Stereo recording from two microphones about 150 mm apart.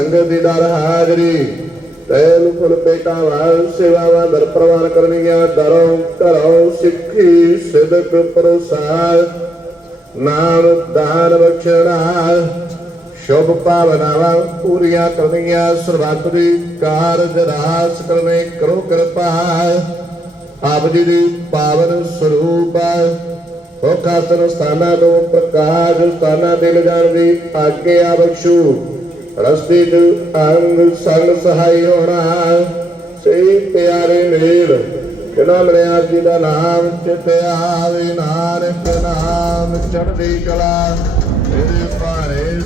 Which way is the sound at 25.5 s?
30° right (ahead or behind).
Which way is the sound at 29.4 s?
30° right (ahead or behind).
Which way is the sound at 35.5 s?
30° right (ahead or behind).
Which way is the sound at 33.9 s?
30° right (ahead or behind).